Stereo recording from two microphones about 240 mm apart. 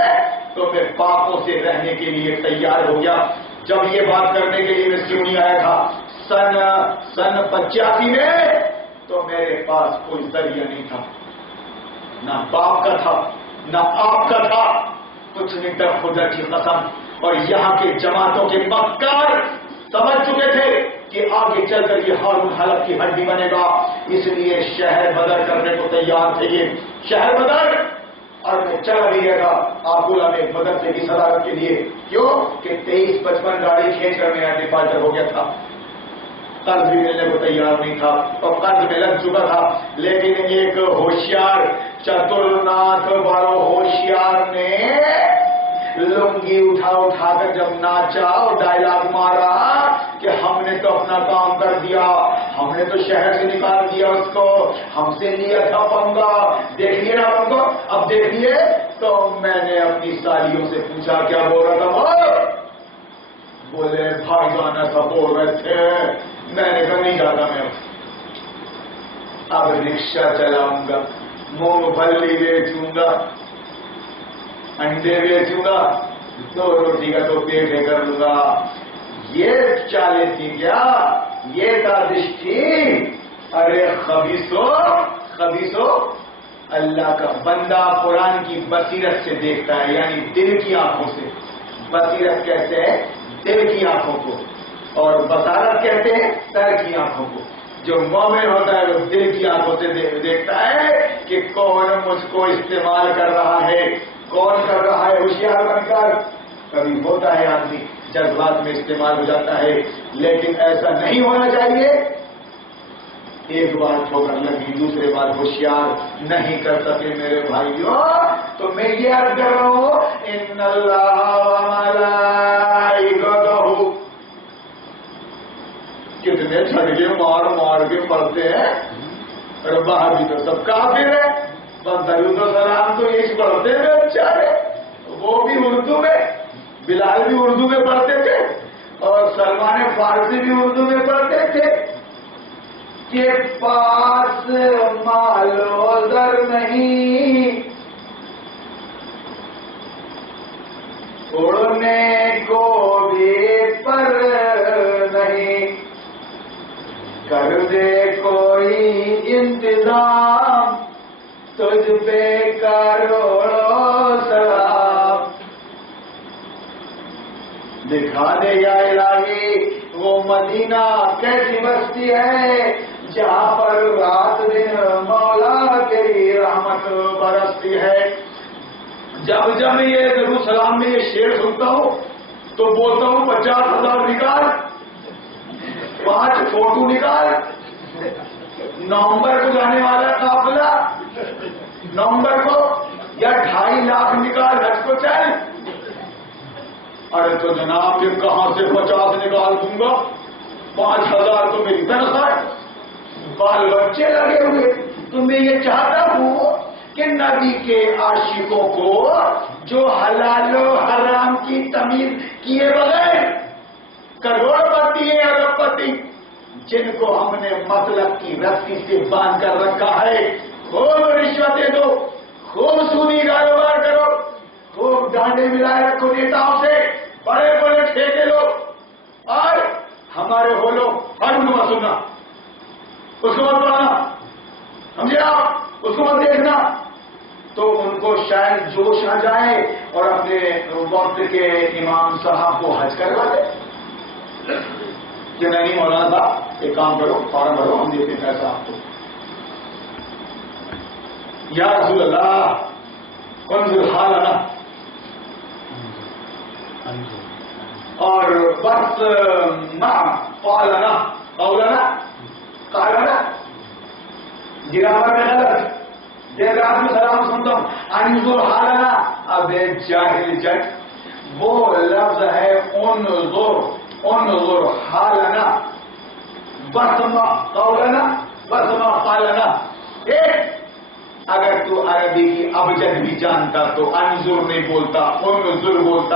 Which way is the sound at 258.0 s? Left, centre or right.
Centre.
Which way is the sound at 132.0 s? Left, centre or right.
Centre.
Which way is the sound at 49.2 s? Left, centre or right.
Centre.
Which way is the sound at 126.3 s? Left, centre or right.
Left.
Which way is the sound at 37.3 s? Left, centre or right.
Centre.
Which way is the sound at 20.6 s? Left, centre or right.
Centre.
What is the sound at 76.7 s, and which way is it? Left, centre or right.
A man's voice, centre.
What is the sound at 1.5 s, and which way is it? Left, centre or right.
A man's voice, centre.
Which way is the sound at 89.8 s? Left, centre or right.
Centre.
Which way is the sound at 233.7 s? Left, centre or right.
Left.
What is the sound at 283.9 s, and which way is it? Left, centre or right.
A man's voice, centre.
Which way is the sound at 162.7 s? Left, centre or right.
Centre.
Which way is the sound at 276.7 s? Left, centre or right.
Centre.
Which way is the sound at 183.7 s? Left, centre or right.
Centre.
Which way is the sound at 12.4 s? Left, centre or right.
Left.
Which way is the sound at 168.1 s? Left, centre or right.
Centre.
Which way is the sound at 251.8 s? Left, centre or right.
Centre.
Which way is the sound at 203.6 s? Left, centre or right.
Centre.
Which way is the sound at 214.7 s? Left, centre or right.
Centre.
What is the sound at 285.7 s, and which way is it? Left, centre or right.
A man's voice, left.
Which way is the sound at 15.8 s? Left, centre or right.
Left.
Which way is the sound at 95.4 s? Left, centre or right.
Centre.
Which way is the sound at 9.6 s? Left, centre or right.
Centre.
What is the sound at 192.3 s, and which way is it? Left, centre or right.
Speech, centre.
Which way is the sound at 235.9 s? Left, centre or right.
Left.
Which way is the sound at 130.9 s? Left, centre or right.
Centre.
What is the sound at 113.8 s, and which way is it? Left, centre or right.
A man's voice, left.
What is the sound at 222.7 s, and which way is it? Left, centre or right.
Speech, left.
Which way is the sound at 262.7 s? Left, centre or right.
Centre.